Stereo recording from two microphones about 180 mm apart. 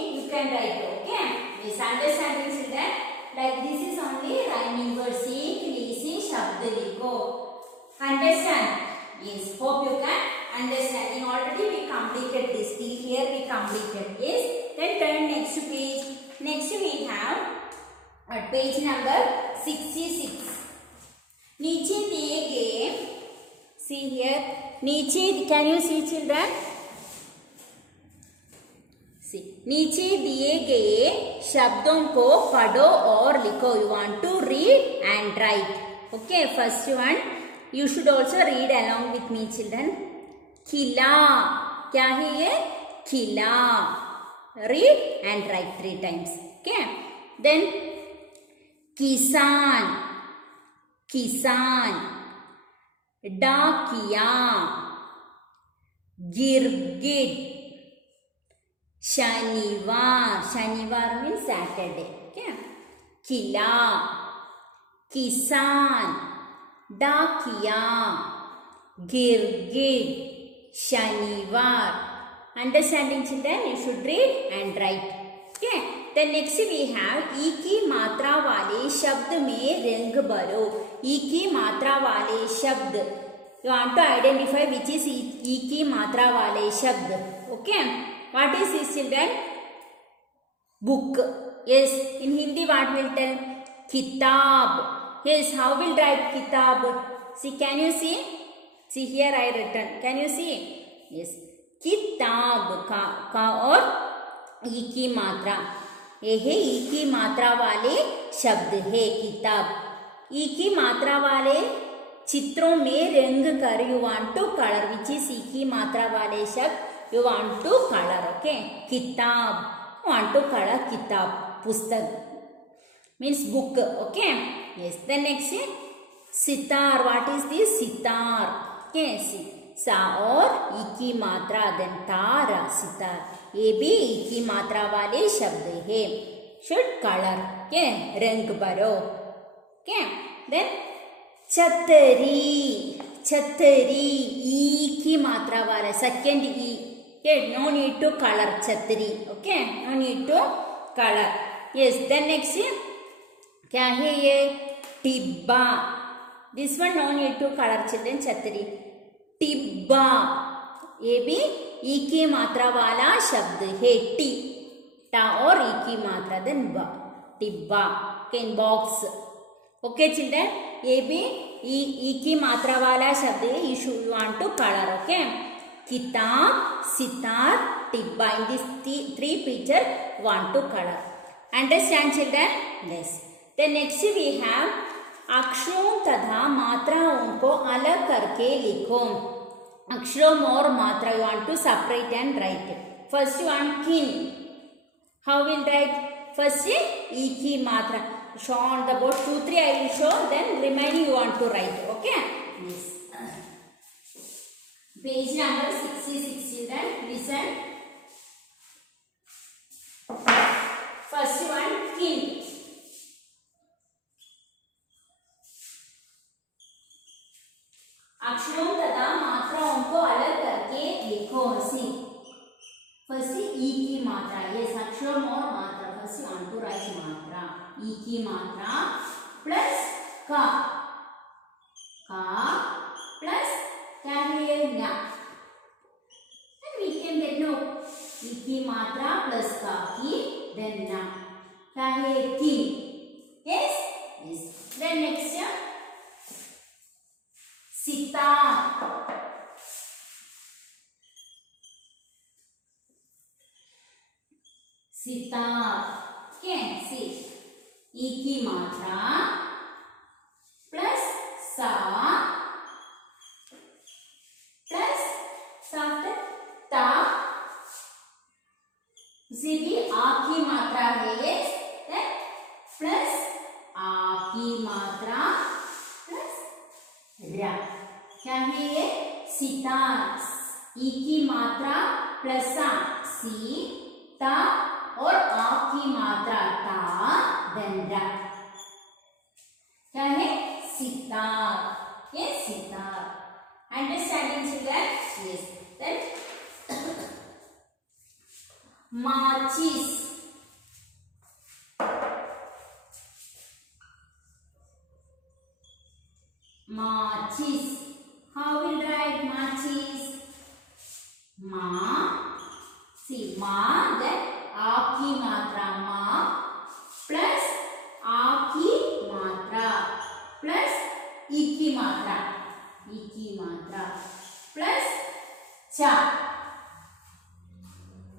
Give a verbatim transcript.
you can write. Okay, misunderstanding children. Like this is only rhyming word. Seek, listening, shabd likho. Understand? Yes. Hope you can understand. In already we completed this. Till here we completed. Yes. Then turn next page. Next we have at page number sixty-six. नीचे दिए गए. See here. नीचे, can you see children? See. नीचे दिए गए शब्दों को पढ़ो और लिखो. You want to read and write. Okay, first one. You should also read along with me children. खिला. क्या है ये? खिला. Read and write three times. Okay. Then किसान. किसान. डाकिया. गिरगिट. शनिवार. शनिवार means Saturday. Okay. किला. किसान. डाकिया. गिरगिट. शनिवार. Understanding children? You should read and write. Okay. Then next we have ई की मात्रा वाले शब्द में रंग भरो. ई की मात्रा वाले शब्द. You want to identify which is ई की मात्रा वाले शब्द. Okay. What is this children? Book. Yes. In Hindi what will tell? Kitab. Yes. How will write kitab? See, can you see? See here I written. Can you see? Yes. किताब का का और ई की मात्रा. ये है ई की मात्रा वाले शब्द है किताब. ई की मात्रा वाले चित्रों में रंग कर. You want to colour. Which is ई की मात्रा वाले शब्द. You want to colour. Okay. किताब. वांट टू कलर किताब. पुस्तक means book. Okay. Yes. Then next sitar. What is this? Sitar. Okay. सा और ई की मात्रा. देन तारा. सितार. ये भी ई की मात्रा वाले शब्द है. Should colour. के रंग भरो. के देन छतरी. छतरी ई की मात्रा वाला सेकंड ई. के नो नीड टू कलर छतरी. Okay. No need to colour. Yes. Then next क्या है ये? Tibba. This one no need to colour children. छतरी. टिब्बा. ये भी ई की मात्रा वाला शब्द है. T. Ta or iki matra, then ba. Tibba. Okay, in box. Okay, children? A B, iki matra wala shabd you want to color. Okay? Kitab, sitar, tibba. In these three pictures, want to color. Understand, children? Yes. Then next we have अक्षरों तथा मात्राओं को अलग करके लिखो. अक्षरों और मात्रा you want to separate and write. First one kin. How will write? First e ki matra. Show on the board two three I will show. Then remaining you want to write. Okay? Yes. Page number sixty-six, children. Listen. First one kin. अक्षरों तथा मात्राओं को अलग करके लिखो. सी first ई की मात्रा. Yes, अक्षरों और मात्रा. First you want to right मात्रा. ई की मात्रा प्लस का का प्लस क्या है ना. Then we can get no ई की मात्रा प्लस का की देन ना क्या है की. Yes yes. Then next sitar. Sitar. Okay, सी ई की मात्रा प्लस सा प्लस साथ ता. इसे भी आ की मात्रा है. ये प्लस आ की मात्रा प्लस रा. क्या है ये? सितार. ई की मात्रा प्लस आ सी ता और आ की मात्रा ता देन रा. क्या है? सितार. ये sitar. Understanding children? Yes. Then माचिस. माचिस. How will write माचिस? मा सी मा then आ की मात्रा मा प्लस आ की मात्रा प्लस ई की मात्रा ई की मात्रा प्लस चा.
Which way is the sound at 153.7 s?
45° right (ahead or behind).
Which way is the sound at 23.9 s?
40° right (ahead or behind).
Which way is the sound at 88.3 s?
40° right (ahead or behind).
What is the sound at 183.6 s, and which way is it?
A woman's voice, 40° right (ahead or behind).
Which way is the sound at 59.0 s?
50° right (ahead or behind).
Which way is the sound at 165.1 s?
45° right (ahead or behind).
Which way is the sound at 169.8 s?
45° right (ahead or behind).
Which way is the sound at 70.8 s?
45° right (ahead or behind).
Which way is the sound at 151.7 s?
40° right (ahead or behind).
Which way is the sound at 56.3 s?
50° right (ahead or behind).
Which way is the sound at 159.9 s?
45° right (ahead or behind).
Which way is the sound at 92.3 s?
40° right (ahead or behind).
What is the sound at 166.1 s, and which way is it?
A woman's voice, 45° right (ahead or behind).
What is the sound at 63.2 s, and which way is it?
A woman's voice, 45° right (ahead or behind).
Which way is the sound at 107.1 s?
45° right (ahead or behind).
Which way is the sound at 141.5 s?
45° right (ahead or behind).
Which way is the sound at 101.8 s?
45° right (ahead or behind).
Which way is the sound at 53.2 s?
50° right (ahead or behind).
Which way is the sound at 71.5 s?
40° right (ahead or behind).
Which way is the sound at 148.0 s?
40° right (ahead or behind).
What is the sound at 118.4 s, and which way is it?
A woman's voice, 40° right (ahead or behind).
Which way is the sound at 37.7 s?
50° right (ahead or behind).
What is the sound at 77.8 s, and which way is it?
A woman's voice, 45° right (ahead or behind).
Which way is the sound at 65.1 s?
45° right (ahead or behind).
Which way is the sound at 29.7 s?
60° right (ahead or behind).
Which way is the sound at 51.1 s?
50° right (ahead or behind).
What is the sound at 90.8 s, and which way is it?
A woman's voice, 40° right (ahead or behind).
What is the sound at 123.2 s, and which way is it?
A woman's voice, 45° right (ahead or behind).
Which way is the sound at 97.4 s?
45° right (ahead or behind).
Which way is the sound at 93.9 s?
40° right (ahead or behind).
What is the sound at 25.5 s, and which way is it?
A woman's voice, 15° right (ahead or behind).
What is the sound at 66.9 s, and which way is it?
A woman's voice, 40° right (ahead or behind).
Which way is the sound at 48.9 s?
50° right (ahead or behind).